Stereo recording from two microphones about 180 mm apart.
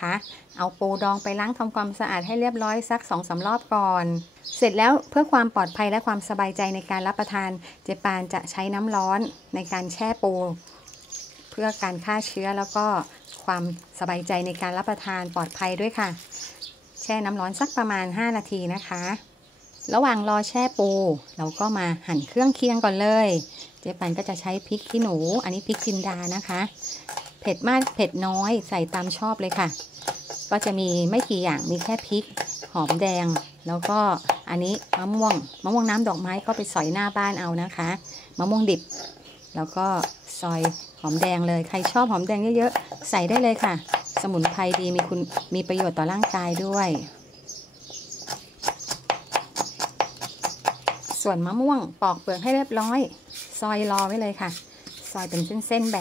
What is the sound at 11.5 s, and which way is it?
A woman's voice, centre (ahead or behind).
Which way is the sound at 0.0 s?
5° left (ahead or behind).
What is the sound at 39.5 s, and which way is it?
Speech, 5° right (ahead or behind).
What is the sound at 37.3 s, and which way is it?
Speech, centre (ahead or behind).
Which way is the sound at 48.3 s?
5° left (ahead or behind).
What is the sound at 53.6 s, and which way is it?
Speech, 5° left (ahead or behind).